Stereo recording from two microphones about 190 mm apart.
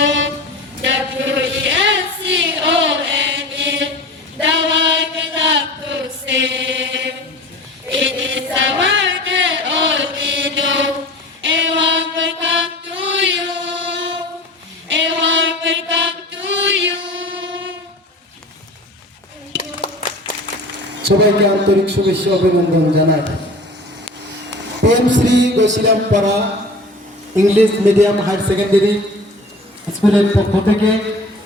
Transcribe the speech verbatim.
সবাইকে আন্তরিক শুভেচ্ছা অভিনন্দন জানাই। পিএমশ্রী গৌসিরামপাড়া ইংলিশ মিডিয়াম হায়ার সেকেন্ডারি স্কুলের পক্ষ থেকে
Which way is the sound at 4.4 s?
75° right (ahead or behind).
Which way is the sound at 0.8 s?
75° right (ahead or behind).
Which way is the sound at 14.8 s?
75° right (ahead or behind).